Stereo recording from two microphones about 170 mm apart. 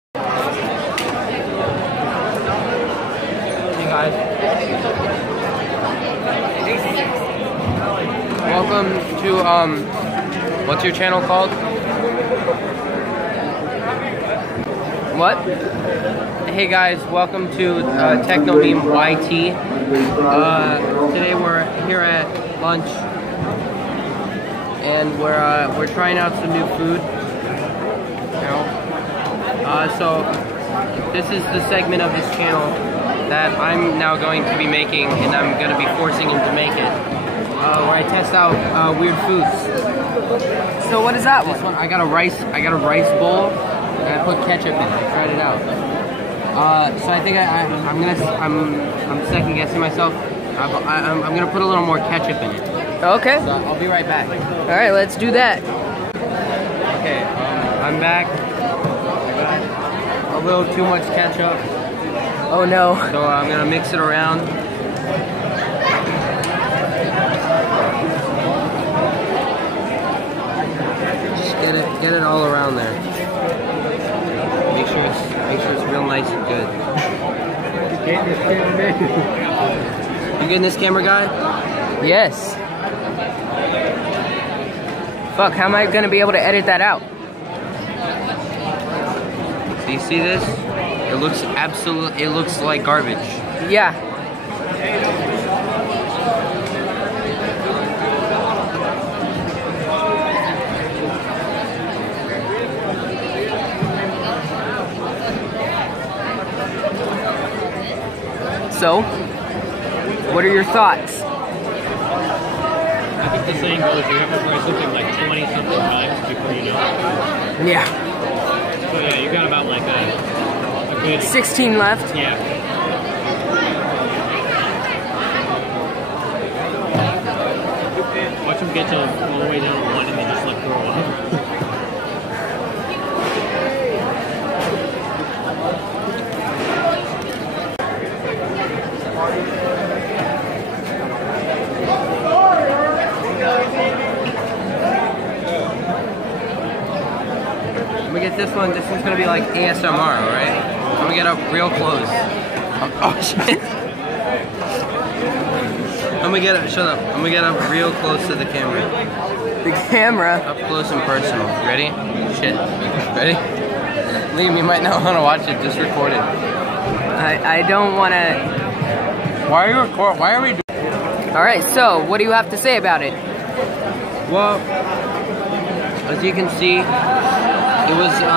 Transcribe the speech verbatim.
Hey guys. Welcome to, um, what's your channel called? What? Hey guys, welcome to uh, Technomeme Y T. Uh, today we're here at lunch, and we're uh, we're trying out some new food. You know, uh, so this is the segment of this channel that I'm now going to be making, and I'm going to be forcing him to make it. Uh, where I test out uh, weird foods. So what is that one? This one? I got a rice. I got a rice bowl. And I put ketchup in it. I tried it out. Uh, so I think I, I, I'm gonna. I'm. I'm second guessing myself. I, I'm, I'm gonna put a little more ketchup in it. Okay. So I'll be right back. All right, let's do that. Okay. Um, I'm back. A little too much ketchup. Oh no. So I'm gonna mix it around. Just get it. Get it all around there. Make sure it's make sure it's real nice and good. You getting this camera guy? Yes. Fuck, how am I gonna be able to edit that out? Do you see this? It looks absolute it looks like garbage. Yeah. So, what are your thoughts? I think the saying goes, you have to try something like twenty something times before you know it. Yeah. So yeah, you got about like a, a good... sixteen left? Yeah. Watch them get to all the way down to one and they just like throw up. I'm gonna get this one. This one's gonna be like A S M R, right? I'm gonna get up real close. Oh shit! I'm gonna get up. Shut up. I'm gonna get up real close to the camera. The camera? Up close and personal. Ready? Shit. Ready? Liam, you might not want to watch it. Just record it. I I don't want to. Why are you record? Why are we doing? All right. So, what do you have to say about it? Well, as you can see. It was. Uh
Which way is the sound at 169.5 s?
10° left (ahead or behind).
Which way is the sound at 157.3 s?
15° left (ahead or behind).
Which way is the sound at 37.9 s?
40° left (ahead or behind).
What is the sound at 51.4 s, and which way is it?
Speech, centre (ahead or behind).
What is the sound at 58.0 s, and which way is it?
Speech, 10° left (ahead or behind).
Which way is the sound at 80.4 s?
35° left (ahead or behind).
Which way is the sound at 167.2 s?
10° left (ahead or behind).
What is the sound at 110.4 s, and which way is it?
Speech, 10° left (ahead or behind).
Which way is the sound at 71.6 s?
25° left (ahead or behind).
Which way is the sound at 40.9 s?
10° left (ahead or behind).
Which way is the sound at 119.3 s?
50° right (ahead or behind).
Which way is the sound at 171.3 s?
5° left (ahead or behind).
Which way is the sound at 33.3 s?
5° left (ahead or behind).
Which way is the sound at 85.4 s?
10° left (ahead or behind).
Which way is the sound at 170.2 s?
30° left (ahead or behind).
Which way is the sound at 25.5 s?
5° left (ahead or behind).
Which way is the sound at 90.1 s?
Centre (ahead or behind).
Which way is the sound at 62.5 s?
15° left (ahead or behind).